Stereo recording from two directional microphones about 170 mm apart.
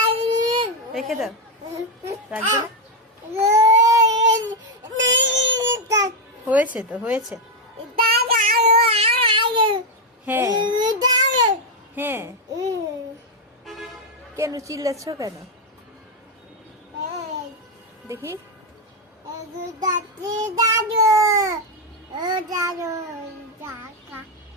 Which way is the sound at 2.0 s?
15° right (ahead or behind).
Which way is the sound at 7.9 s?
55° right (ahead or behind).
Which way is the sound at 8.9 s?
35° right (ahead or behind).